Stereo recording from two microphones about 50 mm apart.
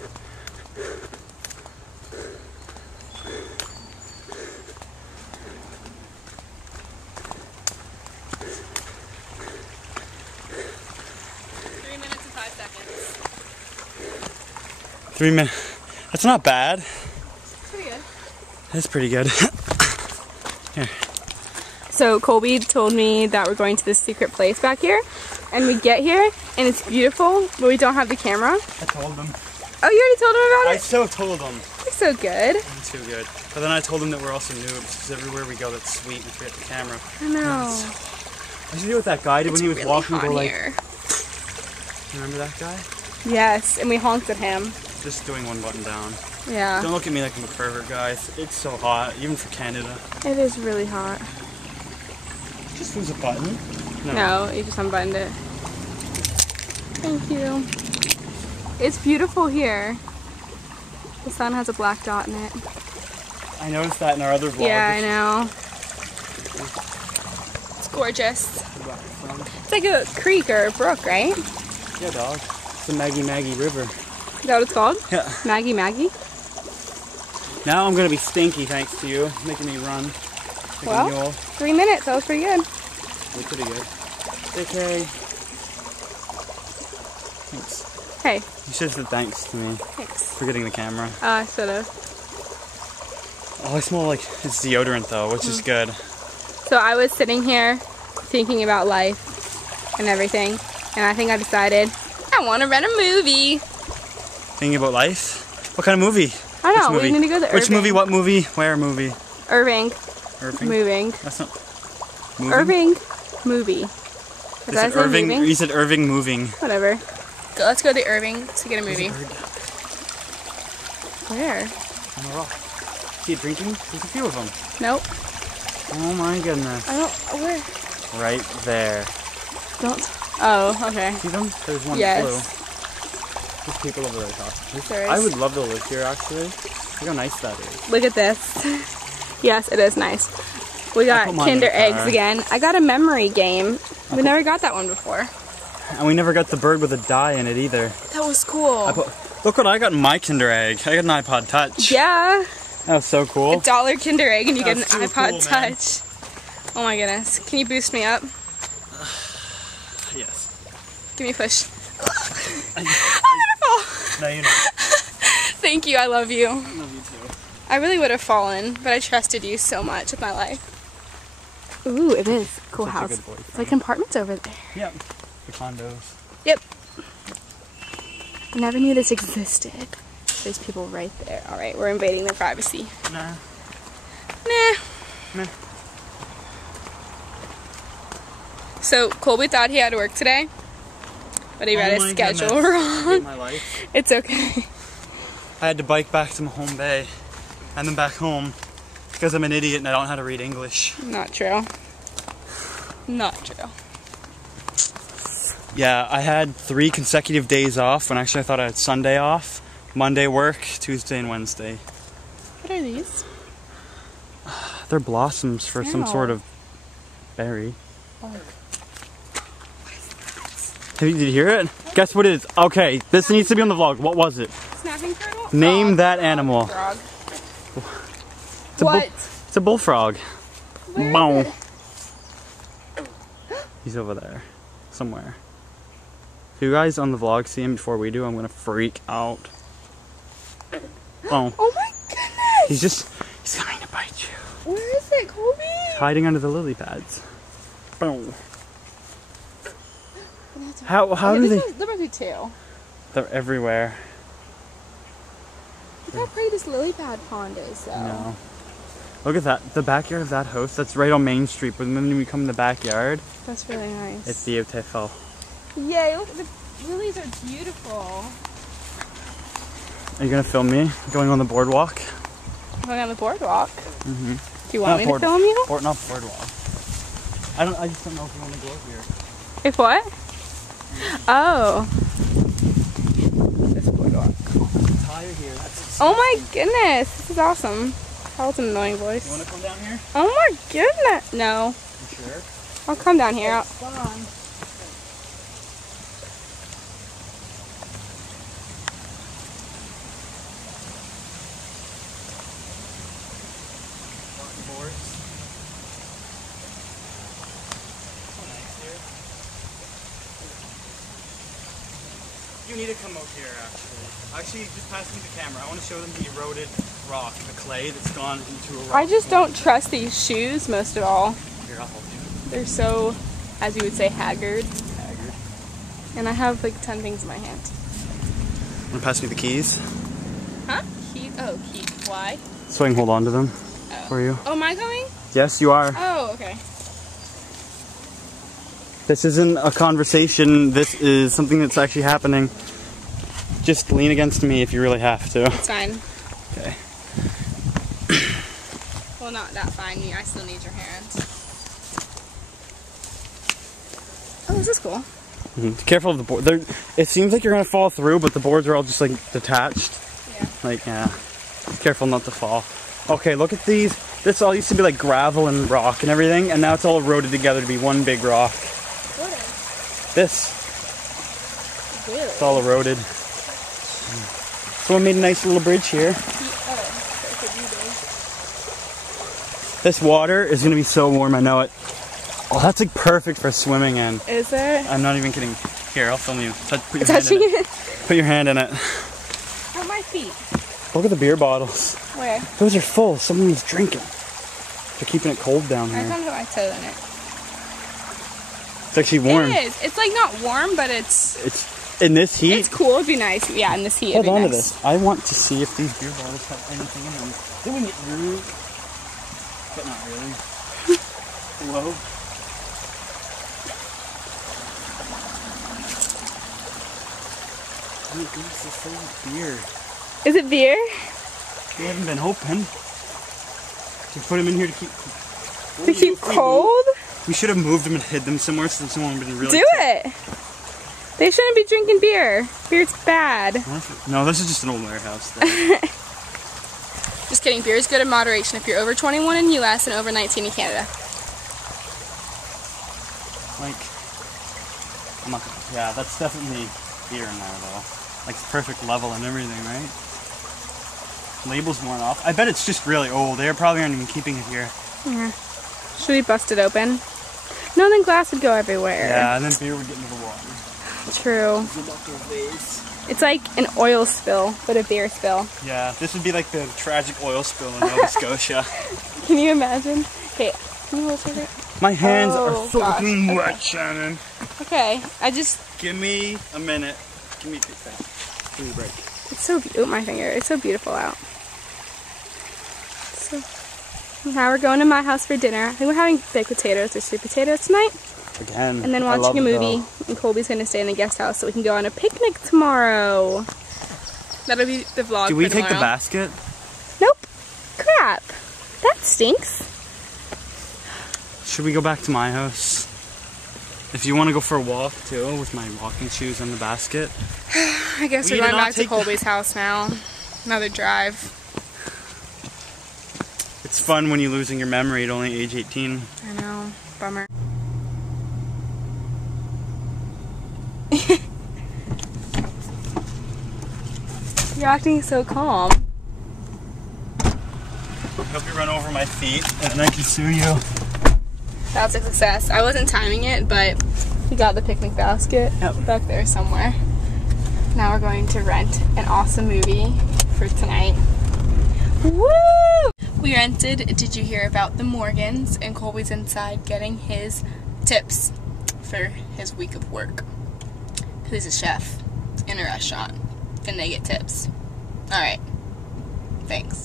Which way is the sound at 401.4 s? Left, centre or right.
Left.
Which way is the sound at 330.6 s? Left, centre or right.
Centre.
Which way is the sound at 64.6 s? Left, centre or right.
Centre.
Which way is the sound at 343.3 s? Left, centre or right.
Centre.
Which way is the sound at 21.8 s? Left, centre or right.
Centre.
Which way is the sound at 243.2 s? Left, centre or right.
Centre.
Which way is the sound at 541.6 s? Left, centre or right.
Centre.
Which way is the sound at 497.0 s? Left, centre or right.
Left.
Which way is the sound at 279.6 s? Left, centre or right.
Right.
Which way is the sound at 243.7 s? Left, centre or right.
Left.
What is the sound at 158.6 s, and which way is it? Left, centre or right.
Vehicle, centre.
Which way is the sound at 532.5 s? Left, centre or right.
Centre.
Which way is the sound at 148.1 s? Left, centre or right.
Centre.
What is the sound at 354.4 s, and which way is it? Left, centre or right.
Speech, left.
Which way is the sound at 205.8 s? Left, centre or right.
Centre.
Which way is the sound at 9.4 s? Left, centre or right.
Centre.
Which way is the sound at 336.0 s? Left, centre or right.
Centre.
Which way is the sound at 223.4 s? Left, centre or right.
Right.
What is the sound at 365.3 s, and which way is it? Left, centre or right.
Speech, left.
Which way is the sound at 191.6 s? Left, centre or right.
Centre.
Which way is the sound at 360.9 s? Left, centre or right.
Centre.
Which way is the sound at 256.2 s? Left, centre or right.
Left.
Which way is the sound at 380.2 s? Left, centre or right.
Left.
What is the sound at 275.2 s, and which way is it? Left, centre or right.
Speech, left.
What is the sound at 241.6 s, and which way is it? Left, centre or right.
Dog, left.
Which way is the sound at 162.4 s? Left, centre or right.
Centre.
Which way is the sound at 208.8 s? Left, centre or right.
Centre.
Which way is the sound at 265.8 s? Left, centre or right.
Left.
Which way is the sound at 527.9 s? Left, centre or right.
Centre.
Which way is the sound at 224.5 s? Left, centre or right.
Centre.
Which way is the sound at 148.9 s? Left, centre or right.
Left.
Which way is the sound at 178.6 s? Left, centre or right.
Right.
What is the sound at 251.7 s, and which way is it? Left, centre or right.
Speech, left.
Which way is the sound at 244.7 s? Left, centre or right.
Left.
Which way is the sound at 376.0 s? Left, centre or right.
Left.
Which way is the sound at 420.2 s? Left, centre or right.
Centre.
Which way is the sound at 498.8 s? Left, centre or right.
Left.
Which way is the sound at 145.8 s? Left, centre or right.
Left.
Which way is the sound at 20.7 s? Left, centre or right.
Centre.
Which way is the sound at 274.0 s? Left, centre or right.
Centre.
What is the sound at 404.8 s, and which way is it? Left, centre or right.
Speech, left.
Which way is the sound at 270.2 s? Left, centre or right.
Left.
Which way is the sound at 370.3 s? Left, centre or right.
Left.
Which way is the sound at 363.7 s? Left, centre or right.
Centre.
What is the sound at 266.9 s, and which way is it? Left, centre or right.
Speech, centre.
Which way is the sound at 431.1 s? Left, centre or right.
Right.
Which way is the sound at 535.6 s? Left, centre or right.
Right.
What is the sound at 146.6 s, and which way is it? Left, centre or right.
Speech, left.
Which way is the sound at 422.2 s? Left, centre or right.
Centre.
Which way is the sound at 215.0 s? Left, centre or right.
Centre.